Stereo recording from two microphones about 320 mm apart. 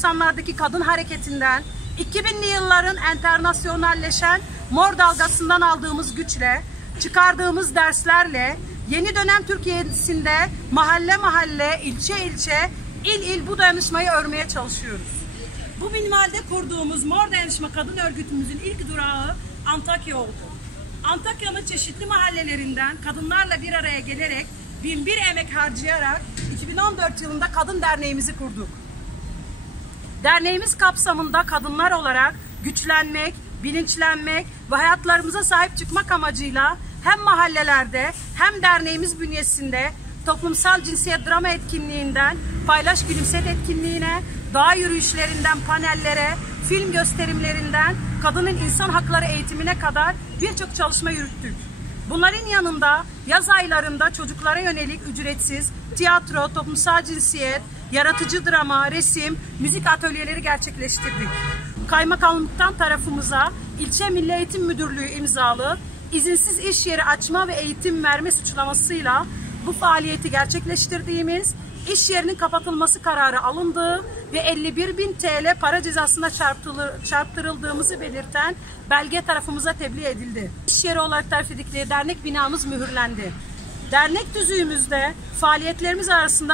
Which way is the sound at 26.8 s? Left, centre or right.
Centre.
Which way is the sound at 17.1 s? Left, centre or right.
Right.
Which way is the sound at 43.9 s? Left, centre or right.
Centre.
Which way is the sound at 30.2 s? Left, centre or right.
Centre.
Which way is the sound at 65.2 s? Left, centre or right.
Centre.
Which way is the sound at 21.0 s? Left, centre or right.
Right.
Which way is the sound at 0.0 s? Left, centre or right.
Centre.